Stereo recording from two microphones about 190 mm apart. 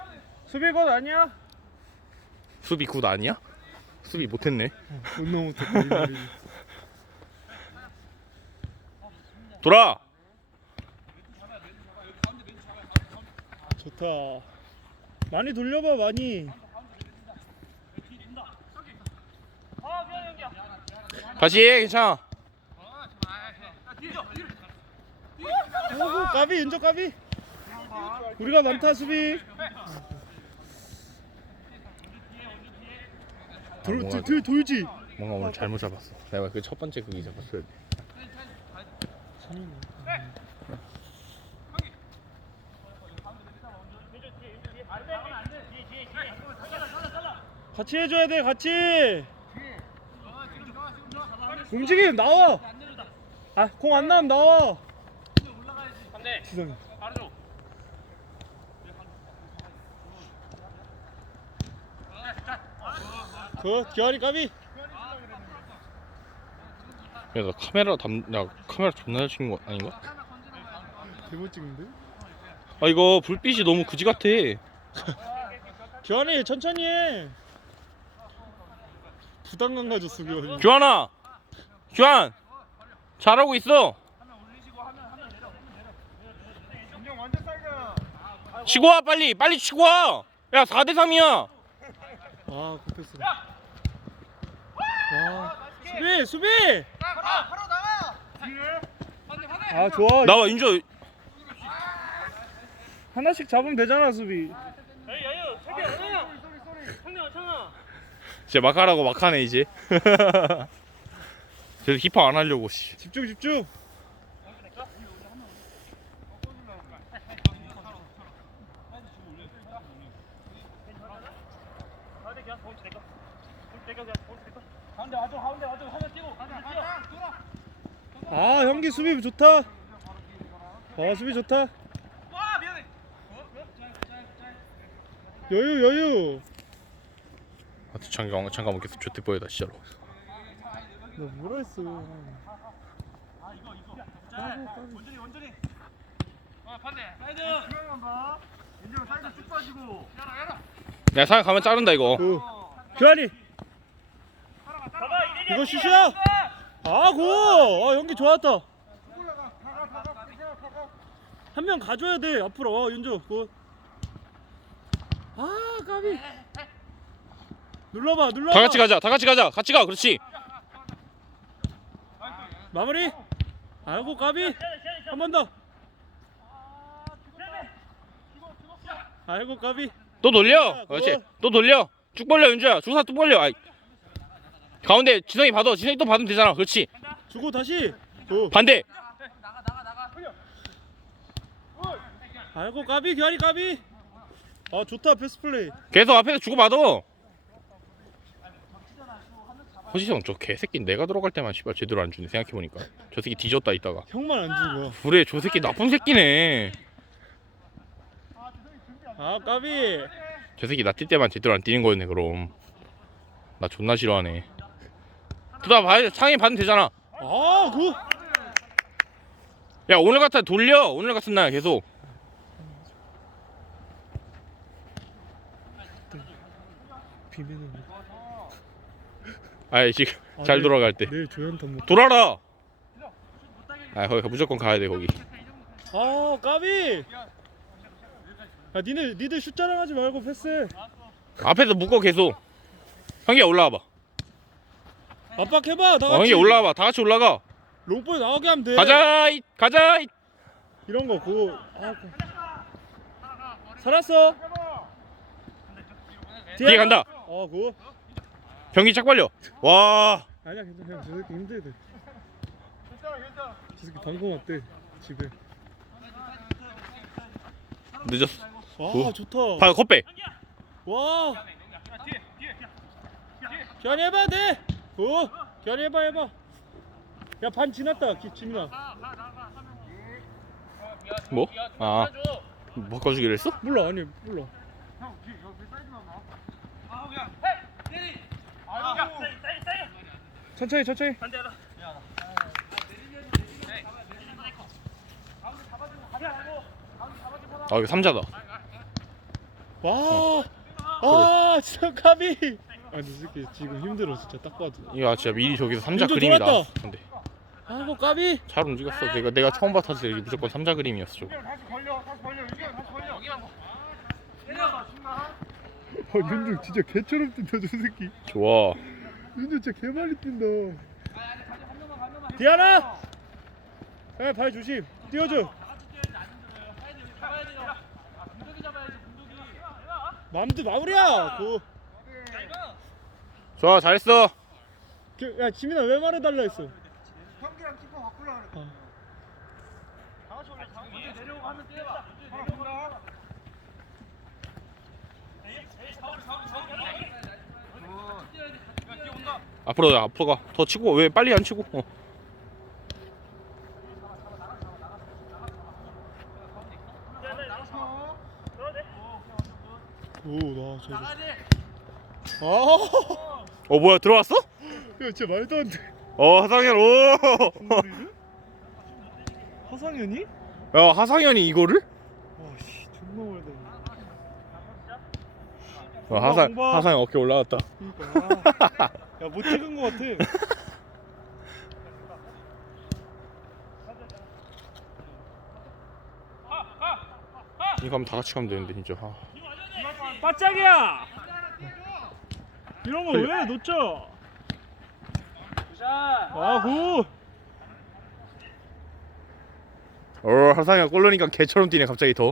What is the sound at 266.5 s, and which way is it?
Fireworks, 5° right (ahead or behind).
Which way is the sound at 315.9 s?
60° right (ahead or behind).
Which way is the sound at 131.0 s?
65° right (ahead or behind).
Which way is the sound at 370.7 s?
25° right (ahead or behind).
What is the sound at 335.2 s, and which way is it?
Speech, 40° right (ahead or behind).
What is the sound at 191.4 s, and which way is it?
Basketball bounce, 10° right (ahead or behind).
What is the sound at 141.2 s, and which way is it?
Speech, 40° right (ahead or behind).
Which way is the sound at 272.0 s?
40° right (ahead or behind).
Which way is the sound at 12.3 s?
50° left (ahead or behind).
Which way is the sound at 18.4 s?
35° left (ahead or behind).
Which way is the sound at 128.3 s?
60° right (ahead or behind).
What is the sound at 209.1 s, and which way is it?
Speech, 35° right (ahead or behind).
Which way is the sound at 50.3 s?
15° left (ahead or behind).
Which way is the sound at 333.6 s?
15° right (ahead or behind).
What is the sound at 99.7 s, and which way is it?
Speech, 65° right (ahead or behind).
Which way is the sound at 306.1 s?
40° right (ahead or behind).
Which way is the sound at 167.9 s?
30° right (ahead or behind).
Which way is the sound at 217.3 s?
40° right (ahead or behind).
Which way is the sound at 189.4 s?
15° left (ahead or behind).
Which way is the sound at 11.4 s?
55° left (ahead or behind).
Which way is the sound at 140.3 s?
50° left (ahead or behind).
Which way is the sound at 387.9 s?
15° right (ahead or behind).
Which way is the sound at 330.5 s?
45° right (ahead or behind).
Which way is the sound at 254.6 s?
50° right (ahead or behind).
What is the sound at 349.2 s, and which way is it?
Speech, 10° right (ahead or behind).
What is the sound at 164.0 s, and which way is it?
Vehicle, 30° left (ahead or behind).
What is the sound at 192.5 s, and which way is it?
Speech, 35° right (ahead or behind).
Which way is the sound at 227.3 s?
55° right (ahead or behind).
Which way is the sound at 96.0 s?
30° right (ahead or behind).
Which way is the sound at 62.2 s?
10° left (ahead or behind).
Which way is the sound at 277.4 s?
40° right (ahead or behind).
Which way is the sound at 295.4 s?
40° left (ahead or behind).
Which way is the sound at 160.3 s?
65° right (ahead or behind).